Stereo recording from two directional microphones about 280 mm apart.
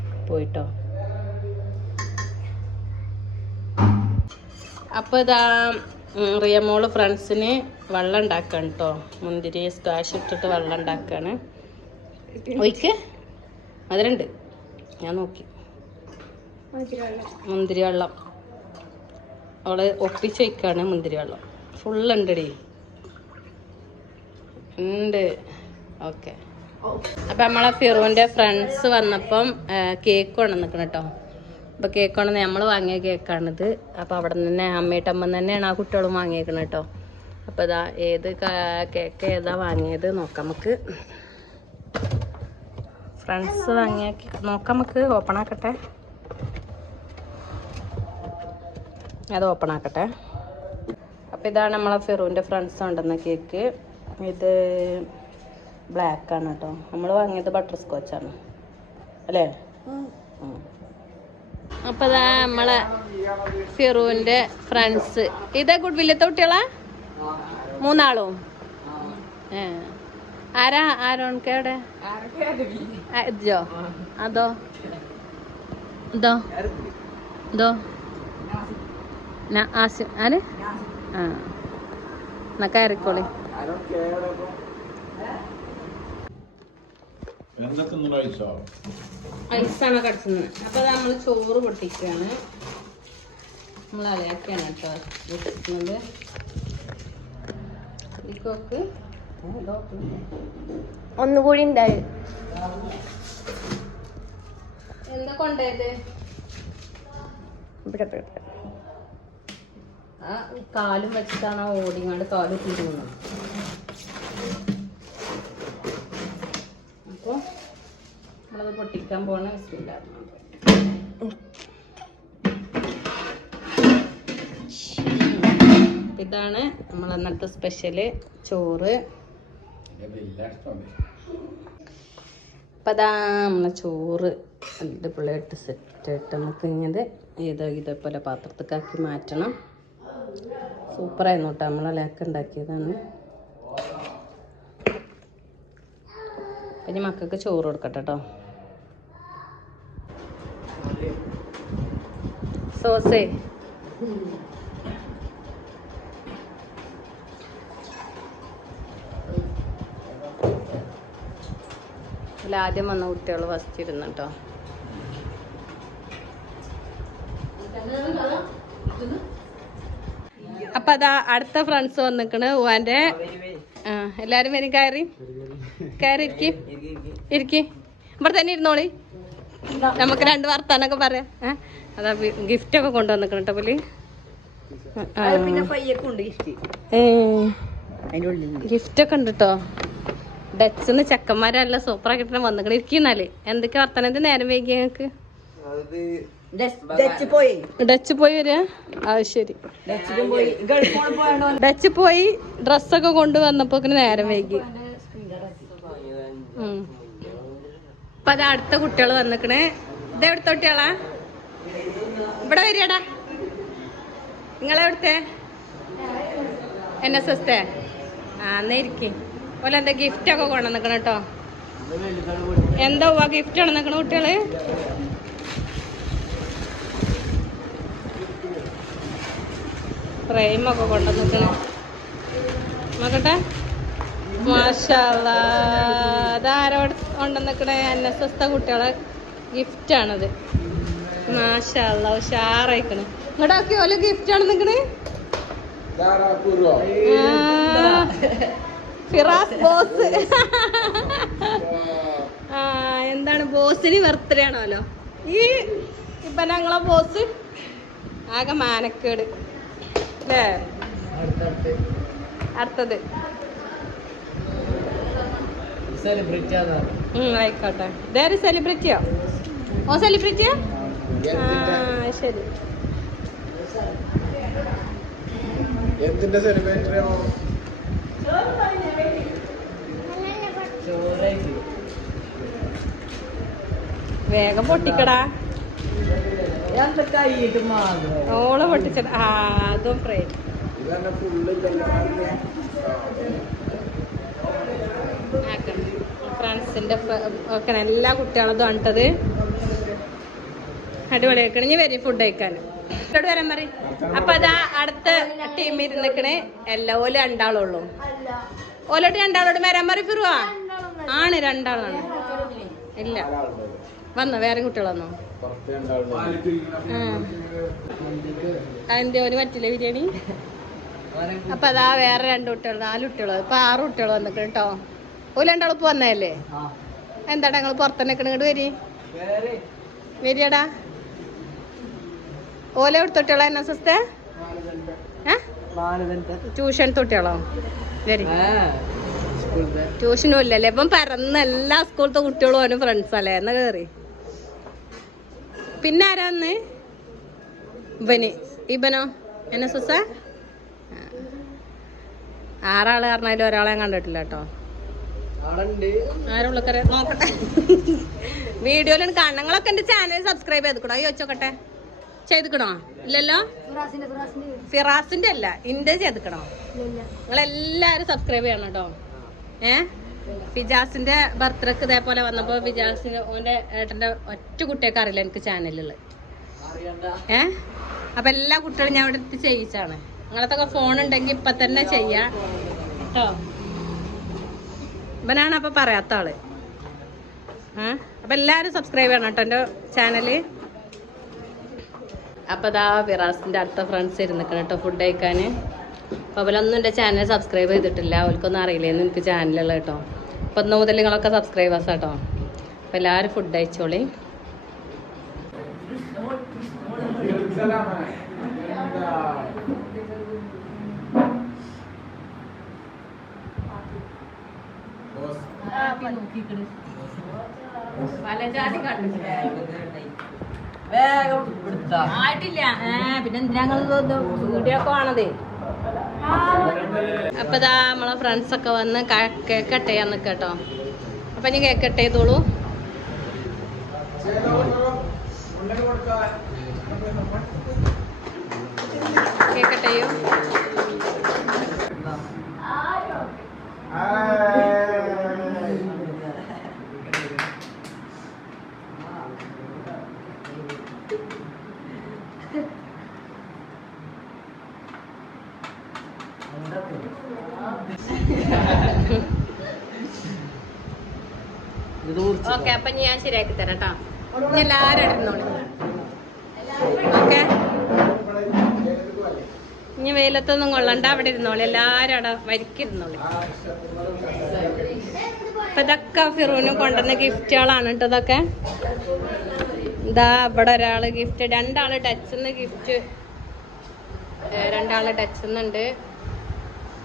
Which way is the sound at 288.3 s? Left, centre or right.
Centre.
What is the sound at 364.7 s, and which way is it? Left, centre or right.
Speech, centre.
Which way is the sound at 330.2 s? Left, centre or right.
Centre.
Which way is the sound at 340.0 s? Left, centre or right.
Centre.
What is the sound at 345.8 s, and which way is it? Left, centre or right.
A woman's voice, centre.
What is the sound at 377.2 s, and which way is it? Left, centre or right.
A woman's voice, centre.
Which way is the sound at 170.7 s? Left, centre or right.
Centre.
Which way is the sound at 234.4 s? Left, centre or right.
Centre.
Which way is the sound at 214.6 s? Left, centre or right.
Centre.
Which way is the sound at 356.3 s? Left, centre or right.
Centre.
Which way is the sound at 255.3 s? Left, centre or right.
Centre.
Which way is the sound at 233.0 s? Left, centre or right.
Centre.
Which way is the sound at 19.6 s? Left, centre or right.
Centre.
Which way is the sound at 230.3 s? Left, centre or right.
Centre.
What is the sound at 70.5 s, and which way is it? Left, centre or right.
A woman's voice, centre.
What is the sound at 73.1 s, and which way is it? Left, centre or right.
A woman's voice, centre.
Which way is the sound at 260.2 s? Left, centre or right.
Centre.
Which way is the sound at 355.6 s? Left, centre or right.
Right.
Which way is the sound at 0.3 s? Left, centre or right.
Centre.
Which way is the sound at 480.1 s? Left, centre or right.
Centre.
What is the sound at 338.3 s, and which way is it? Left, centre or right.
Speech, right.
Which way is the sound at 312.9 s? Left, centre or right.
Centre.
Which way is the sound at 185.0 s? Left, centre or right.
Centre.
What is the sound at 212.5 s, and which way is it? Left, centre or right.
A woman's voice, centre.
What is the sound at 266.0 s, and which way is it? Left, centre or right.
Speech, right.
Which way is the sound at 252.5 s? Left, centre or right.
Centre.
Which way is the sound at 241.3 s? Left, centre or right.
Centre.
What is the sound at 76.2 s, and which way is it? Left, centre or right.
A woman's voice, centre.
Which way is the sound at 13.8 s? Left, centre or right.
Centre.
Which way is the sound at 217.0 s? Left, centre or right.
Centre.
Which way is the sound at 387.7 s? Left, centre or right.
Centre.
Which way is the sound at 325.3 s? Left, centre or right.
Centre.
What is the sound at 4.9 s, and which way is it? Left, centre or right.
Speech, centre.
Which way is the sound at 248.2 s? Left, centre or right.
Right.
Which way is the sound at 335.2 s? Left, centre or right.
Centre.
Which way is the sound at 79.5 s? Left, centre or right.
Centre.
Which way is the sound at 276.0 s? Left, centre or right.
Centre.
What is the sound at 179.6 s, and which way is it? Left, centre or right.
A woman's voice, left.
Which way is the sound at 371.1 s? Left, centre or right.
Centre.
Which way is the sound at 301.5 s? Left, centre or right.
Centre.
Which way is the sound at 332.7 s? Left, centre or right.
Centre.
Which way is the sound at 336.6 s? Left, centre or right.
Centre.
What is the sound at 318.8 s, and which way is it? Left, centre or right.
A woman's voice, centre.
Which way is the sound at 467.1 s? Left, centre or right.
Centre.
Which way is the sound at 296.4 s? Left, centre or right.
Centre.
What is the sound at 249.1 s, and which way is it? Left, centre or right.
Chuckle, centre.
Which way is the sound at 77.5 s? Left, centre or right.
Centre.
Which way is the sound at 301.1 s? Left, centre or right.
Centre.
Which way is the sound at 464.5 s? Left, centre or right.
Centre.